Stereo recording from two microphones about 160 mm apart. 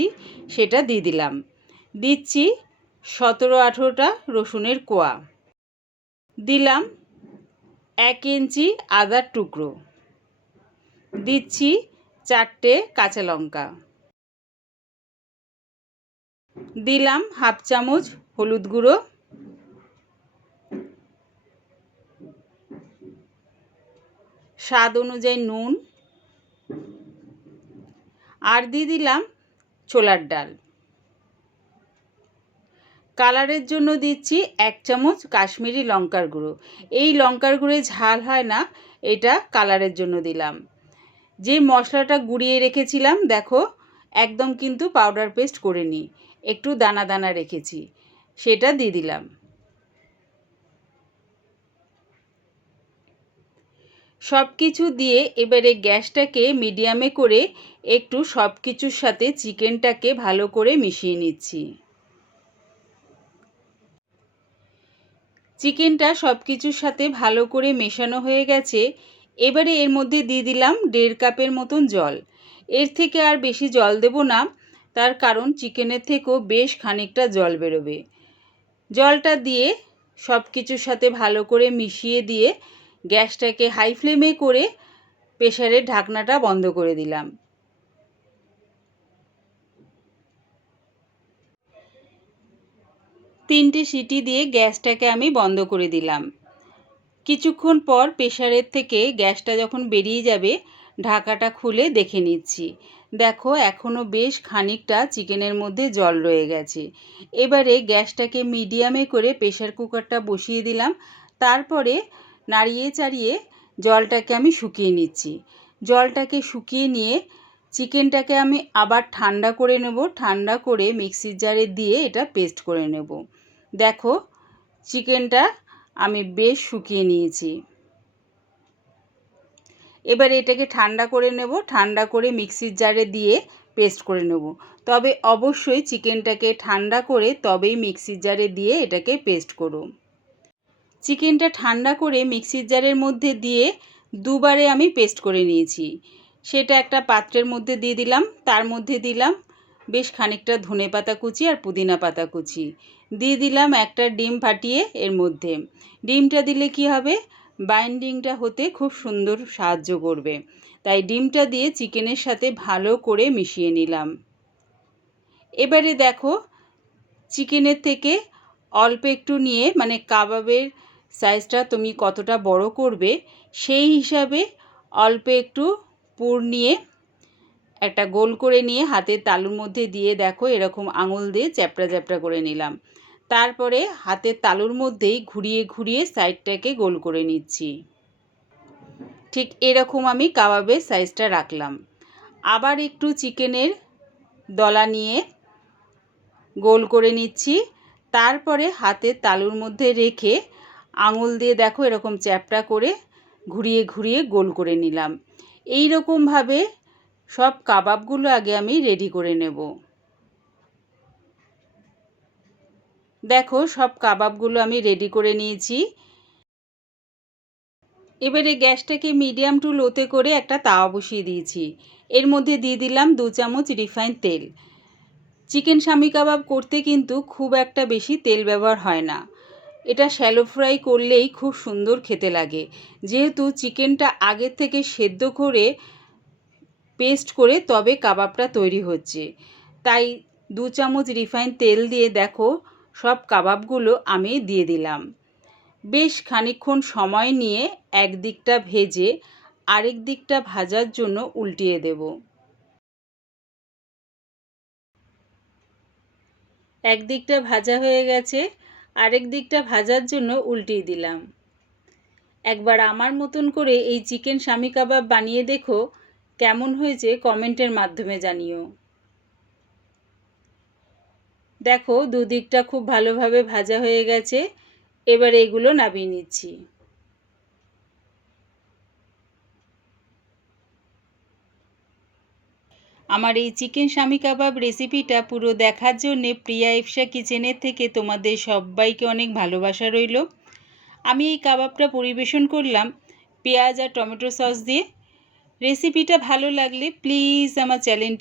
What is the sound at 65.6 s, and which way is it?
Speech, 30° right (ahead or behind).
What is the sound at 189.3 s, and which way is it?
A woman's voice, 30° right (ahead or behind).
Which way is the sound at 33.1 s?
25° right (ahead or behind).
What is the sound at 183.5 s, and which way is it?
A woman's voice, 25° right (ahead or behind).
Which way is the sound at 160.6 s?
30° right (ahead or behind).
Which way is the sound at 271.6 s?
35° right (ahead or behind).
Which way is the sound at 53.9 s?
25° right (ahead or behind).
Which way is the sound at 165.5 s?
30° right (ahead or behind).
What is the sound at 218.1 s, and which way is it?
Speech, 30° right (ahead or behind).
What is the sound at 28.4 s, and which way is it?
A woman's voice, 25° right (ahead or behind).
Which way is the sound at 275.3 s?
40° right (ahead or behind).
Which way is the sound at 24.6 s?
25° right (ahead or behind).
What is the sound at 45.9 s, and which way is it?
Speech, 25° right (ahead or behind).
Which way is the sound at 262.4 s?
40° right (ahead or behind).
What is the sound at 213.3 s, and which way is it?
Speech, 25° right (ahead or behind).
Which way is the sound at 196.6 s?
25° right (ahead or behind).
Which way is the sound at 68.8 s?
30° right (ahead or behind).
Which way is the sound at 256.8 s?
40° right (ahead or behind).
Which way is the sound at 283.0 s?
45° right (ahead or behind).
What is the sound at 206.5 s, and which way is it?
Speech, 25° right (ahead or behind).